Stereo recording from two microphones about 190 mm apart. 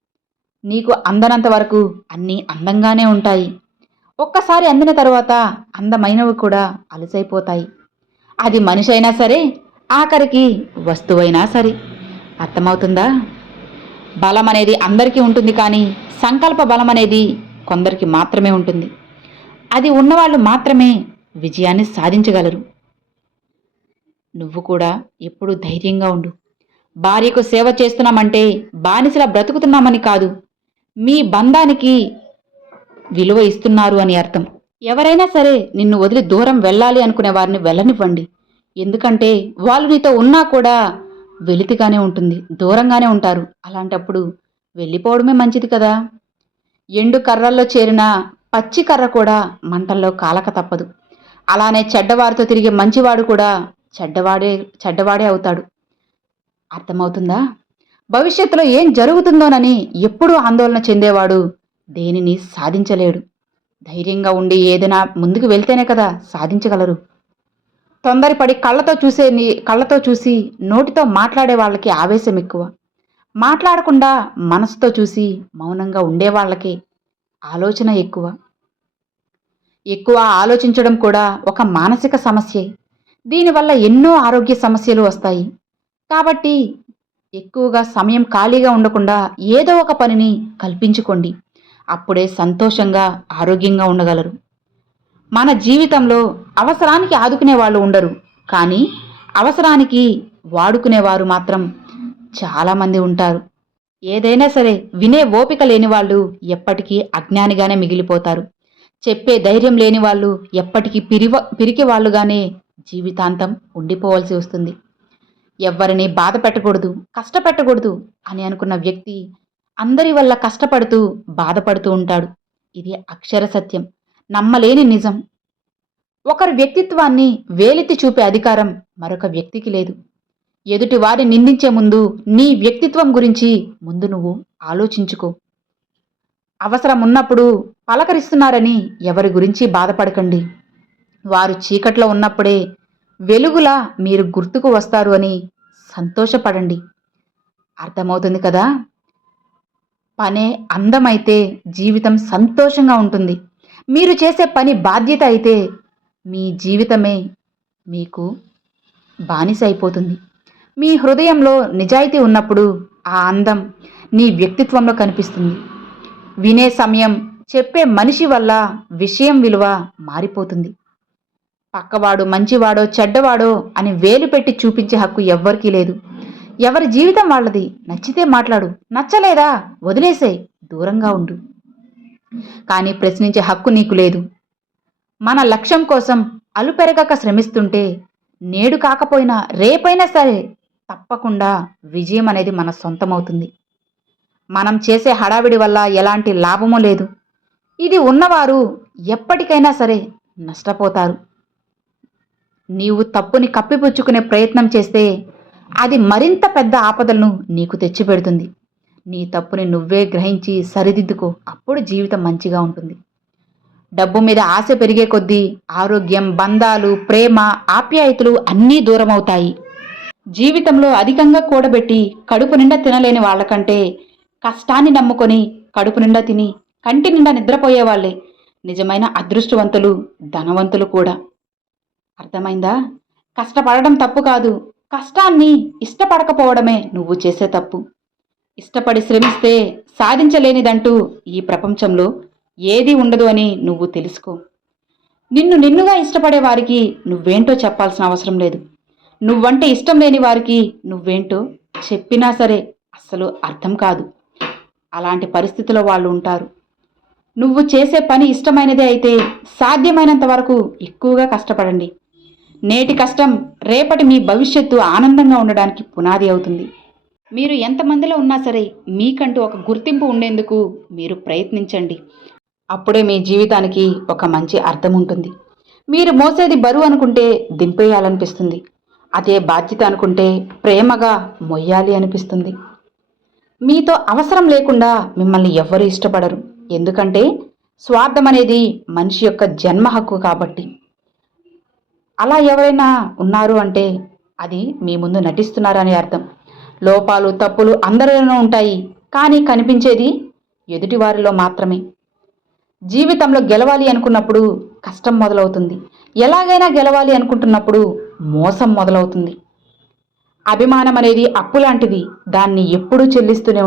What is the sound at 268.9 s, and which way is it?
Speech, 35° right (ahead or behind).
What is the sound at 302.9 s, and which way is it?
A man's voice, 20° right (ahead or behind).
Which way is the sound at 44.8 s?
25° right (ahead or behind).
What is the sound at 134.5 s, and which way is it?
Speech, 25° right (ahead or behind).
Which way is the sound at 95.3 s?
25° right (ahead or behind).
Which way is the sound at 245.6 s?
25° right (ahead or behind).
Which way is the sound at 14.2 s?
30° right (ahead or behind).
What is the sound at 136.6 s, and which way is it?
A woman's voice, 20° right (ahead or behind).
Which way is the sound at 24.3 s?
30° right (ahead or behind).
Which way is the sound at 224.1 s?
25° right (ahead or behind).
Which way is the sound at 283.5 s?
20° right (ahead or behind).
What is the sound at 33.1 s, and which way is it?
A woman's voice, 30° right (ahead or behind).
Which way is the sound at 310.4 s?
25° right (ahead or behind).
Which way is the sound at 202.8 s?
20° right (ahead or behind).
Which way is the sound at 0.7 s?
20° right (ahead or behind).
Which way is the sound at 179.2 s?
15° right (ahead or behind).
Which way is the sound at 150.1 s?
20° right (ahead or behind).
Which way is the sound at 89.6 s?
20° right (ahead or behind).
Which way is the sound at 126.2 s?
20° right (ahead or behind).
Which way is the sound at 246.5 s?
25° right (ahead or behind).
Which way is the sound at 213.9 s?
20° right (ahead or behind).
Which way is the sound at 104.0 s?
35° right (ahead or behind).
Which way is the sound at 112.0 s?
25° right (ahead or behind).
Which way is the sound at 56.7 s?
25° right (ahead or behind).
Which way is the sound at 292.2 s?
20° right (ahead or behind).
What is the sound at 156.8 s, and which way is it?
Speech, 15° right (ahead or behind).